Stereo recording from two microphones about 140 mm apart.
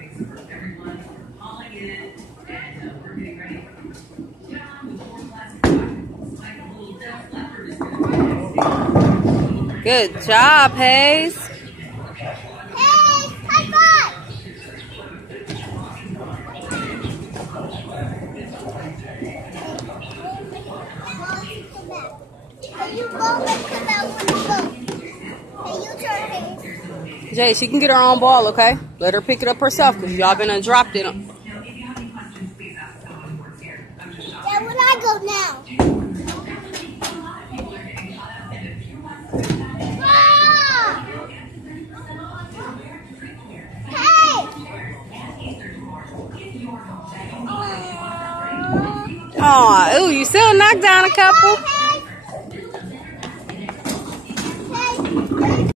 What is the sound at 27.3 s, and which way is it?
Speech, 15° left (ahead or behind).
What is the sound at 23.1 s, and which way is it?
A child's voice, 20° left (ahead or behind).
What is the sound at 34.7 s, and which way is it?
Children playing, 30° right (ahead or behind).